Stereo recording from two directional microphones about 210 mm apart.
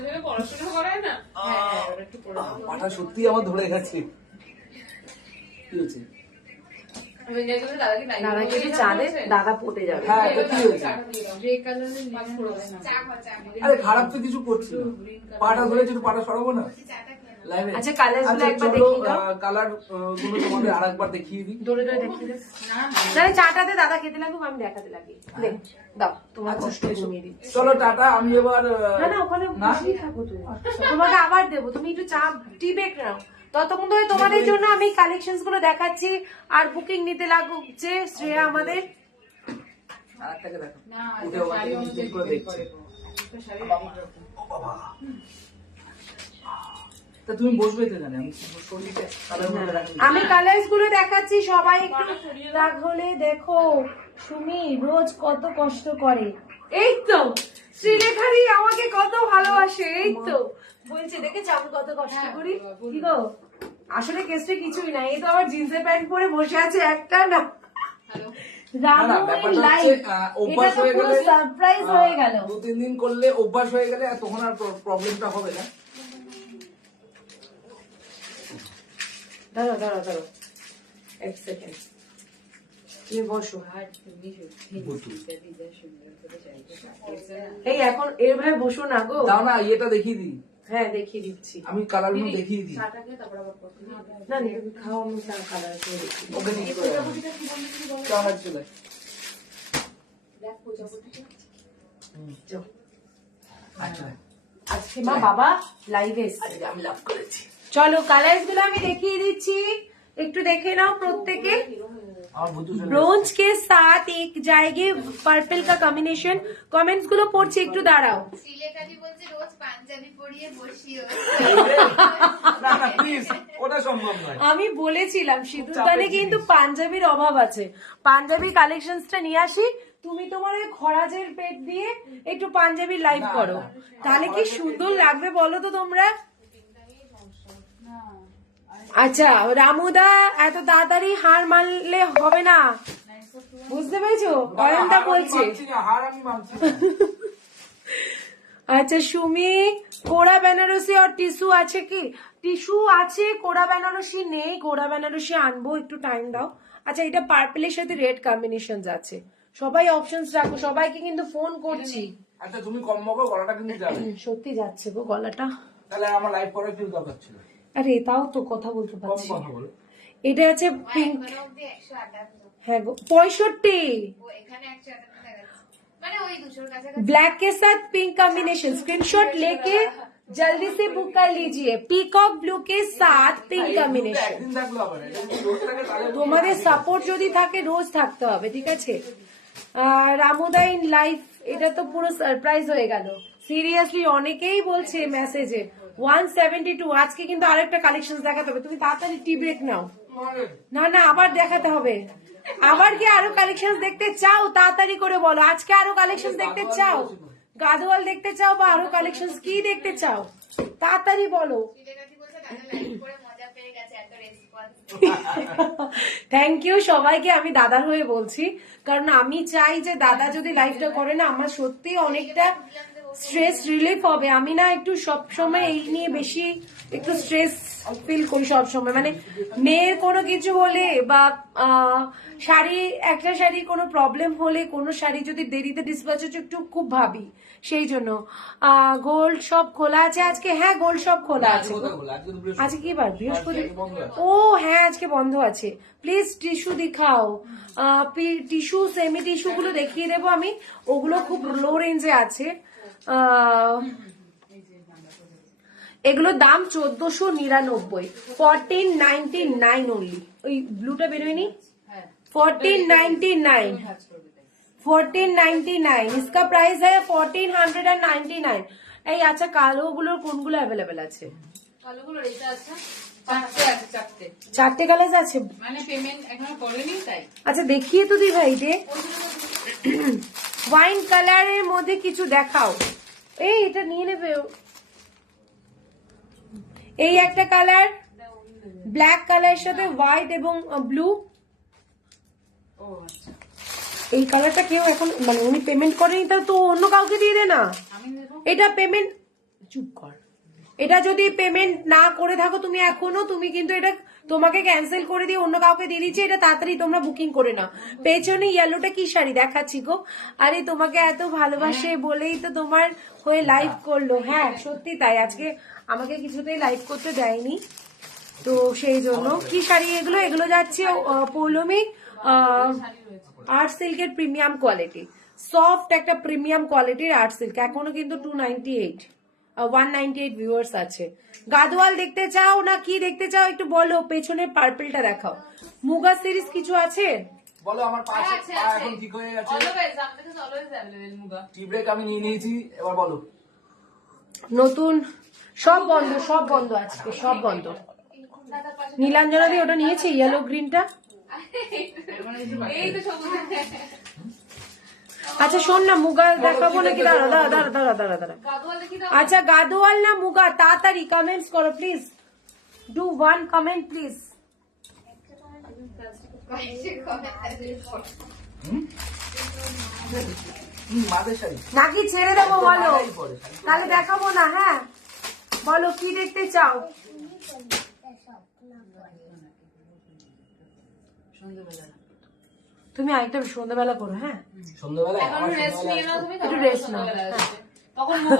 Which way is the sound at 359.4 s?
25° right (ahead or behind).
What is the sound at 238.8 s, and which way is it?
A woman's voice, 25° right (ahead or behind).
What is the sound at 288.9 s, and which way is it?
Speech, 30° right (ahead or behind).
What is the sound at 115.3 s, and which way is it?
A woman's voice, 25° right (ahead or behind).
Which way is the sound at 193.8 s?
25° right (ahead or behind).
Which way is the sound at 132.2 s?
30° right (ahead or behind).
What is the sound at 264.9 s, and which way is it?
A woman's voice, 35° right (ahead or behind).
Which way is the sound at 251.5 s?
30° right (ahead or behind).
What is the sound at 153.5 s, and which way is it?
A woman's voice, 15° right (ahead or behind).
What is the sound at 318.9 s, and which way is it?
A woman's voice, 30° right (ahead or behind).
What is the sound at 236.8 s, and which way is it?
A woman's voice, 35° right (ahead or behind).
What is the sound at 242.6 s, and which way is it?
A woman's voice, 35° right (ahead or behind).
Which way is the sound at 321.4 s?
25° right (ahead or behind).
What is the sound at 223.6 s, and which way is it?
A woman's voice, 30° right (ahead or behind).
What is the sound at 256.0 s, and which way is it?
A woman's voice, 25° right (ahead or behind).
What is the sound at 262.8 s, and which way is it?
A woman's voice, 30° right (ahead or behind).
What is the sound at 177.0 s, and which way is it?
A woman's voice, 35° right (ahead or behind).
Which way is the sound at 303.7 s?
30° right (ahead or behind).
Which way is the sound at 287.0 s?
30° right (ahead or behind).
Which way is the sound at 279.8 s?
35° right (ahead or behind).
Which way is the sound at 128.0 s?
20° right (ahead or behind).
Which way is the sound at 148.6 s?
30° right (ahead or behind).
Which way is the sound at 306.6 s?
25° right (ahead or behind).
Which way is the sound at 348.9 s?
25° right (ahead or behind).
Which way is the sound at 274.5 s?
25° right (ahead or behind).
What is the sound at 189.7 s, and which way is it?
Child singing, 30° right (ahead or behind).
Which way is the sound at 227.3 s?
30° right (ahead or behind).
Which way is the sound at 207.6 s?
30° right (ahead or behind).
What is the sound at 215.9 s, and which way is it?
A woman's voice, 30° right (ahead or behind).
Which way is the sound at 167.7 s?
30° right (ahead or behind).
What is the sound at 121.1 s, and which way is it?
A woman's voice, 30° right (ahead or behind).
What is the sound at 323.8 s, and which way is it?
A woman's voice, 35° right (ahead or behind).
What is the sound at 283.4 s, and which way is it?
A woman's voice, 25° right (ahead or behind).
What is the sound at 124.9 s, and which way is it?
A woman's voice, 35° right (ahead or behind).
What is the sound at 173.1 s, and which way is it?
A woman's voice, 35° right (ahead or behind).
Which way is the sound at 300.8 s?
30° right (ahead or behind).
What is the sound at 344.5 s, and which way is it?
Speech, 30° right (ahead or behind).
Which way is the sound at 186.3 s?
35° right (ahead or behind).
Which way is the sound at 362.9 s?
15° right (ahead or behind).